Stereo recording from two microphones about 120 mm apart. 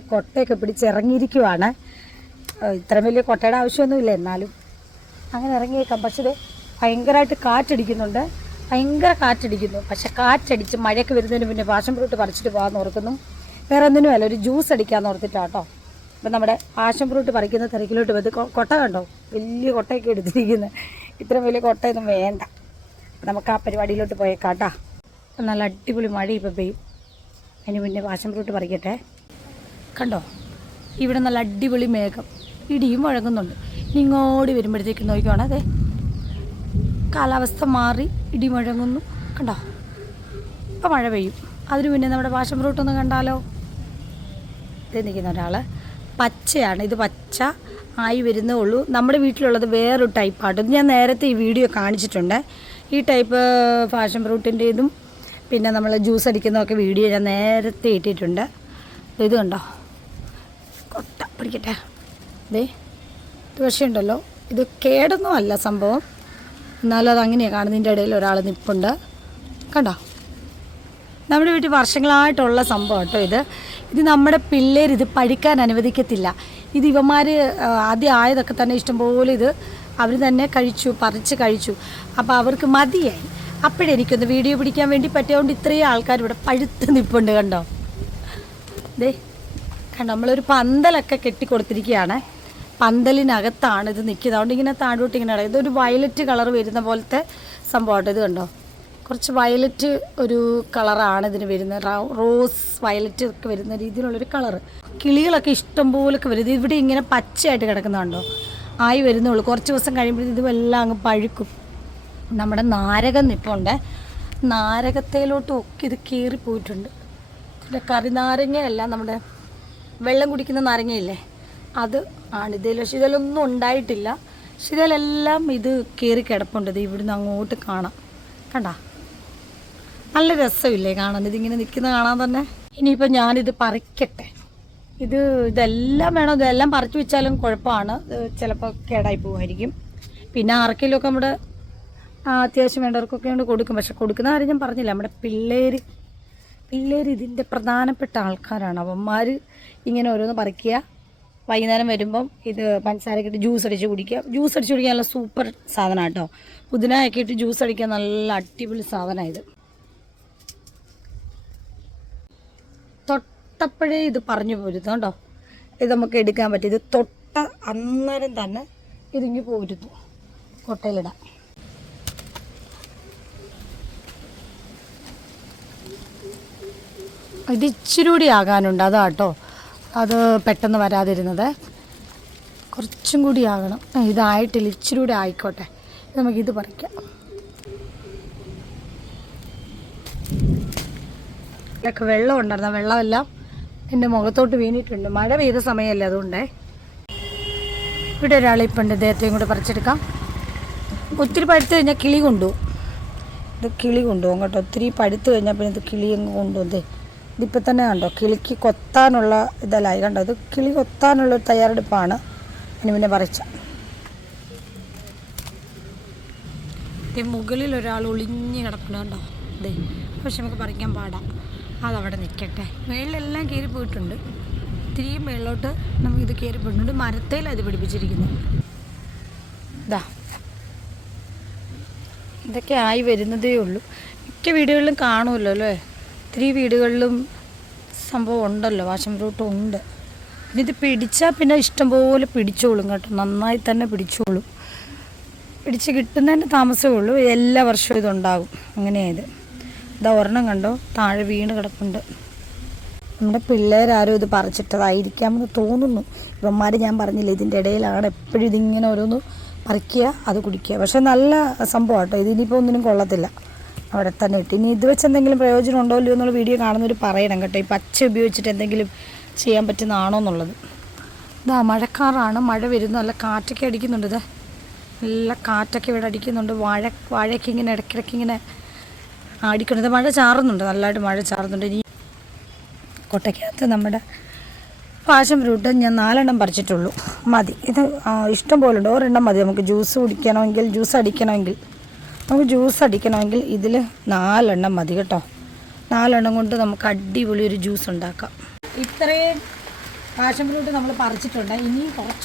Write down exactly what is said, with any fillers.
കൊട്ടയൊക്കെ പിടിച്ച് ഇറങ്ങിയിരിക്കുവാണ്. ഇത്രയും വലിയ കൊട്ടയുടെ ആവശ്യമൊന്നുമില്ല, എന്നാലും അങ്ങനെ ഇറങ്ങിയേക്കാം. പക്ഷേ ഇത് ഭയങ്കരമായിട്ട് കാറ്റടിക്കുന്നുണ്ട്, ഭയങ്കര കാറ്റടിക്കുന്നു. പക്ഷെ കാറ്റടിച്ച് മഴയൊക്കെ വരുന്നതിന് പിന്നെ പാഷൻ ഫ്രൂട്ട് പറിച്ചിട്ട് പോകാമെന്ന് ഓർക്കുന്നു. വേറെ ഒന്നിനും അല്ല, ഒരു ജ്യൂസ് അടിക്കാമെന്ന് ഓർത്തിട്ടാട്ടോ. അപ്പം നമ്മുടെ പാഷൻ ഫ്രൂട്ട് പറിക്കുന്ന തിരക്കിലോട്ട് വന്ന് കൊട്ട കണ്ടോ, വലിയ കൊട്ടയൊക്കെ എടുത്തിരിക്കുന്നത്. ഇത്രയും വലിയ കൊട്ടയൊന്നും വേണ്ട, നമുക്ക് ആ പരിപാടിയിലോട്ട് പോയേക്കാട്ടാ. നല്ല അടിപൊളി മഴ ഇപ്പോൾ പെയ്യും. അതിന് മുന്നേ പാഷൻ ഫ്രൂട്ട് പറിക്കട്ടെ. കണ്ടോ, ഇവിടെ നല്ല അടിപൊളി മേഘം, ഇടിയും മുഴങ്ങുന്നുണ്ട്. ഇനി ഇങ്ങോട്ട് വരുമ്പോഴത്തേക്ക് നോക്കിക്കോണേ, അതെ കാലാവസ്ഥ മാറി ഇടി മുഴങ്ങുന്നു. കണ്ടോ, ഇപ്പോൾ മഴ പെയ്യും. അതിന് മുന്നേ നമ്മുടെ പാഷൻ ഫ്രൂട്ട് ഒന്ന് കണ്ടാലോ. ഇത് നിൽക്കുന്ന ഒരാൾ പച്ചയാണ്, ഇത് പച്ച ആയി വരുന്നേ ഉള്ളൂ. നമ്മുടെ വീട്ടിലുള്ളത് വേറൊരു ടൈപ്പാണ്. ഞാൻ നേരത്തെ ഈ വീഡിയോ കാണിച്ചിട്ടുണ്ട്. ഈ ടൈപ്പ് പാഷൻ ഫ്രൂട്ടിൻ്റെതും പിന്നെ നമ്മൾ ജ്യൂസ് അടിക്കുന്നതൊക്കെ വീഡിയോ ഞാൻ നേരത്തെ ഇട്ടിട്ടുണ്ട്. ഇത് കണ്ടോ, കൊട്ട പിടിക്കട്ടെ. ഇതേ ഇത് പക്ഷേ ഉണ്ടല്ലോ, ഇത് കേടൊന്നും അല്ല സംഭവം, എന്നാലും അതങ്ങനെയാണ് കാണുന്നതിൻ്റെ ഇടയിൽ ഒരാൾ നിൽപ്പുണ്ട്. കണ്ടോ, നമ്മുടെ വീട്ടിൽ വർഷങ്ങളായിട്ടുള്ള സംഭവം കേട്ടോ ഇത്. ഇത് നമ്മുടെ പിള്ളേർ ഇത് പഴിക്കാൻ അനുവദിക്കത്തില്ല. ഇത് ഇവന്മാർ ആദ്യം ആയതൊക്കെ തന്നെ ഇഷ്ടംപോലെ ഇത് അവർ തന്നെ കഴിച്ചു, പറിച്ച് കഴിച്ചു. അപ്പോൾ അവർക്ക് മതിയായി. അപ്പോഴെനിക്കൊന്ന് വീഡിയോ പിടിക്കാൻ വേണ്ടി പറ്റിയതുകൊണ്ട് ഇത്രയും ആൾക്കാർ ഇവിടെ പഴുത്ത് നിൽപ്പുണ്ട്. കണ്ടോ, ദേ കണ്ടോ, നമ്മളൊരു പന്തലൊക്കെ കെട്ടിക്കൊടുത്തിരിക്കുകയാണ്. പന്തലിനകത്താണ് ഇത് നിൽക്കുന്നത്. അതുകൊണ്ട് ഇങ്ങനെ താഴോട്ട് ഇങ്ങനെ ഇടയും. ഇതൊരു വയലറ്റ് കളർ വരുന്ന പോലത്തെ സംഭവമായിട്ട്. ഇത് കണ്ടോ, കുറച്ച് വയലറ്റ് ഒരു കളറാണ് ഇതിന് വരുന്നത്. റോസ് വയലറ്റ് ഒക്കെ വരുന്ന രീതിയിലുള്ളൊരു കളറ്. കിളികളൊക്കെ ഇഷ്ടം പോലൊക്കെ വരുന്നത്. ഇവിടെ ഇങ്ങനെ പച്ചയായിട്ട് കിടക്കുന്നുണ്ടോ, ആയി വരുന്നുള്ളൂ. കുറച്ച് ദിവസം കഴിയുമ്പോഴത്തേക്കും ഇതുമെല്ലാം അങ്ങ് പഴുക്കും. നമ്മുടെ നാരകം നിൽപ്പുണ്ട്. നാരകത്തേലോട്ടും ഒക്കെ ഇത് കയറിപ്പോയിട്ടുണ്ട്. പിന്നെ കറിനാരങ്ങയല്ല, നമ്മുടെ വെള്ളം കുടിക്കുന്ന നാരങ്ങയില്ലേ, അത് ആണ് ഇതിൽ. പക്ഷെ ഇതിലൊന്നും ഉണ്ടായിട്ടില്ല. പക്ഷെ ഇതിലെല്ലാം ഇത് കയറി കിടപ്പുണ്ട്. ഇവിടുന്ന് അങ്ങോട്ട് കാണാം. കണ്ടാ, നല്ല രസമില്ലേ കാണാൻ, ഇതിങ്ങനെ നിൽക്കുന്ന കാണാൻ തന്നെ. ഇനിയിപ്പോൾ ഞാനിത് പറിക്കട്ടെ. ഇത് ഇതെല്ലാം വേണം, ഇതെല്ലാം പറിച്ചു വെച്ചാലും കുഴപ്പമാണ്, ചിലപ്പോൾ കേടായി പോകുമായിരിക്കും. പിന്നെ ആർക്കെങ്കിലുമൊക്കെ നമ്മുടെ അത്യാവശ്യം വേണ്ടവർക്കൊക്കെ കൊണ്ട് കൊടുക്കും. പക്ഷെ കൊടുക്കുന്ന കാര്യം ഞാൻ പറഞ്ഞില്ല, നമ്മുടെ പിള്ളേർ പിള്ളേർ ഇതിൻ്റെ പ്രധാനപ്പെട്ട ആൾക്കാരാണ്. അവന്മാർ ഇങ്ങനെ ഓരോന്ന് പറിക്കുക, വൈകുന്നേരം വരുമ്പം ഇത് പഞ്ചസാരയൊക്കെ ഇട്ട് ജ്യൂസ് അടിച്ച് കുടിക്കുക. ജ്യൂസ് അടിച്ച് കുടിക്കാൻ നല്ല സൂപ്പർ സാധനമാണ് കേട്ടോ. പുതിനയൊക്കെ ഇട്ട് ജ്യൂസ് അടിക്കാൻ നല്ല അടിപൊളി സാധനമാണ് ഇത്. തൊട്ടപ്പോഴേ ഇത് പറഞ്ഞു പോരുന്നു കേട്ടോ. ഇത് നമുക്ക് എടുക്കാൻ പറ്റും. ഇത് തൊട്ട അന്നേരം തന്നെ ഇതിങ്ങി പോരുന്നു. കൊട്ടയിലിടാം. ഇത് ഇച്ചിരി കൂടി ആകാനുണ്ട്, അതാട്ടോ അത് പെട്ടെന്ന് വരാതിരുന്നത്. കുറച്ചും കൂടി ആകണം. ഇതായിട്ടില്ല, ഇച്ചിരി കൂടി ആയിക്കോട്ടെ. നമുക്കിത് പറിക്കാം. ഇതൊക്കെ വെള്ളം ഉണ്ടായിരുന്നു, വെള്ളമെല്ലാം എൻ്റെ മുഖത്തോട്ട് വീണിട്ടുണ്ട്. മഴ പെയ്ത സമയമല്ലേ, അതുകൊണ്ടേ. ഇവിടെ ഒരാളിപ്പുണ്ട്, ഇദ്ദേഹത്തെയും കൂടെ പറിച്ചെടുക്കാം. ഒത്തിരി പഴുത്ത് കഴിഞ്ഞാൽ കിളി കൊണ്ടുപോകും. ഇത് കിളി കൊണ്ടുപോകും കേട്ടോ. ഒത്തിരി പഴുത്ത് കഴിഞ്ഞാൽ പിന്നെ ഇത് കിളി അങ്ങ് കൊണ്ടുപോകും. ഇതിപ്പോൾ തന്നെ കണ്ടോ, കിളിക്ക് കൊത്താനുള്ള ഇതെല്ലായി കണ്ടോ. ഇത് കിളി കൊത്താനുള്ള തയ്യാറെടുപ്പാണ്. ഇനി പിന്നെ പറിച്ച മുകളിൽ ഒരാൾ ഒളിഞ്ഞ് കിടക്കണം കേട്ടോ. അതെ, പക്ഷെ നമുക്ക് പറിക്കാൻ പാടാം. അതവിടെ നിൽക്കട്ടെ. മേളിലെല്ലാം കയറി പോയിട്ടുണ്ട്. ഇത്തിരിയും മേളിലോട്ട് നമുക്കിത് കയറി പോയിട്ടുണ്ട്. മരത്തേലാണ് ഇത് പിടിപ്പിച്ചിരിക്കുന്നത്. ഇതാ ഇതൊക്കെ ആയി വരുന്നതേ ഉള്ളൂ. മിക്ക വീടുകളിലും കാണുമല്ലോ അല്ലേ. ഒത്തിരി വീടുകളിലും സംഭവം ഉണ്ടല്ലോ, പാഷൻ ഫ്രൂട്ടും ഉണ്ട്. പിന്നെ ഇത് പിടിച്ചാൽ പിന്നെ ഇഷ്ടംപോലെ പിടിച്ചോളും കേട്ടോ. നന്നായി തന്നെ പിടിച്ചോളും. പിടിച്ച് കിട്ടുന്നതിന് താമസമേ ഉള്ളൂ. എല്ലാ വർഷവും ഇതുണ്ടാകും. അങ്ങനെയായത്. ഇതാ ഒരെണ്ണം കണ്ടോ, താഴെ വീണ് കിടപ്പുണ്ട്. നമ്മുടെ പിള്ളേരാരും ഇത് പറിച്ചിട്ടതായിരിക്കാമെന്ന് തോന്നുന്നു. ഇവന്മാർ ഞാൻ പറഞ്ഞില്ല, ഇതിൻ്റെ ഇടയിലാണ് എപ്പോഴും ഇതിങ്ങനെ ഓരോന്ന് പറിക്കുക, അത് കുടിക്കുക. പക്ഷെ നല്ല സംഭവം കേട്ടോ. ഇതിനിപ്പോൾ ഒന്നിനും കൊള്ളത്തില്ല, അവിടെ തന്നെ ഇട്ട്. ഇനി ഇത് വെച്ച് എന്തെങ്കിലും പ്രയോജനം ഉണ്ടോ ഇല്ലയോ എന്നുള്ള വീഡിയോ കാണുന്നവർ പറയണം കേട്ടോ. ഈ പച്ച ഉപയോഗിച്ചിട്ട് എന്തെങ്കിലും ചെയ്യാൻ പറ്റുന്നതാണോ എന്നുള്ളത്. ഇതാ മഴക്കാറാണ്, മഴ വരുന്നു. നല്ല കാറ്റൊക്കെ അടിക്കുന്നുണ്ട്. ഇത് നല്ല കാറ്റൊക്കെ ഇവിടെ അടിക്കുന്നുണ്ട്. വാഴ വാഴയൊക്കെ ഇങ്ങനെ ഇടയ്ക്കിടയ്ക്ക് ഇങ്ങനെ ആടിക്കൊണ്ടത്. മഴ ചാറുന്നുണ്ട്, നല്ലതായിട്ട് മഴ ചാറുന്നുണ്ട്. ഇനി കൊട്ടയ്ക്കകത്ത് നമ്മുടെ പാഷൻ ഫ്രൂട്ട് ഞാൻ നാലെണ്ണം പറിച്ചിട്ടുള്ളൂ, മതി. ഇത് ഇഷ്ടം പോലെ ഉണ്ട്. ഒരെണ്ണം മതി നമുക്ക് ജ്യൂസ് കുടിക്കണമെങ്കിൽ, ജ്യൂസ് അടിക്കണമെങ്കിൽ നമുക്ക് ജ്യൂസ് അടിക്കണമെങ്കിൽ ഇതിൽ നാലെണ്ണം മതി കേട്ടോ. നാലെണ്ണം കൊണ്ട് നമുക്ക് അടിപൊളി ഒരു ജ്യൂസ് ഉണ്ടാക്കാം. ഇത്രയും പാഷൻ ഫ്രൂട്ട് നമ്മൾ പറിച്ചിട്ടുണ്ട്. ഇനിയും കുറച്ച്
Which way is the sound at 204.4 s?
15° left (ahead or behind).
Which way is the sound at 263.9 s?
20° left (ahead or behind).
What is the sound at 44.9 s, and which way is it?
A woman's voice, 10° left (ahead or behind).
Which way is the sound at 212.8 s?
25° left (ahead or behind).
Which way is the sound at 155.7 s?
5° right (ahead or behind).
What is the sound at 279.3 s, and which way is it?
A woman's voice, 5° right (ahead or behind).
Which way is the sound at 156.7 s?
5° left (ahead or behind).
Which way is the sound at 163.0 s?
5° right (ahead or behind).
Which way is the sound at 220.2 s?
Centre (ahead or behind).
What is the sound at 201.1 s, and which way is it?
Speech, 10° right (ahead or behind).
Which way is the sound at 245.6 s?
5° left (ahead or behind).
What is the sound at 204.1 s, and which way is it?
A woman's voice, 5° left (ahead or behind).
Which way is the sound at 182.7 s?
Centre (ahead or behind).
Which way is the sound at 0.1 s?
15° left (ahead or behind).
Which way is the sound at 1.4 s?
10° left (ahead or behind).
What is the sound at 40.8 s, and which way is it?
A woman's voice, 10° right (ahead or behind).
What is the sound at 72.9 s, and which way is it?
Speech, 20° right (ahead or behind).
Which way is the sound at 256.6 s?
20° left (ahead or behind).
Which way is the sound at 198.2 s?
20° right (ahead or behind).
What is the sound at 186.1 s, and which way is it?
Speech, 15° right (ahead or behind).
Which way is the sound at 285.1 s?
15° left (ahead or behind).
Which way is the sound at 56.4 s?
5° left (ahead or behind).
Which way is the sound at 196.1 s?
15° right (ahead or behind).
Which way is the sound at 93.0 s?
Centre (ahead or behind).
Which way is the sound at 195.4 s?
15° right (ahead or behind).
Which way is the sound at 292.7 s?
10° left (ahead or behind).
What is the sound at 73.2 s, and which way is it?
A woman's voice, 5° right (ahead or behind).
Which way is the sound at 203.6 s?
20° left (ahead or behind).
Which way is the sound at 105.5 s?
10° left (ahead or behind).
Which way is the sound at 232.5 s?
10° left (ahead or behind).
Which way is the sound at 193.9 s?
35° right (ahead or behind).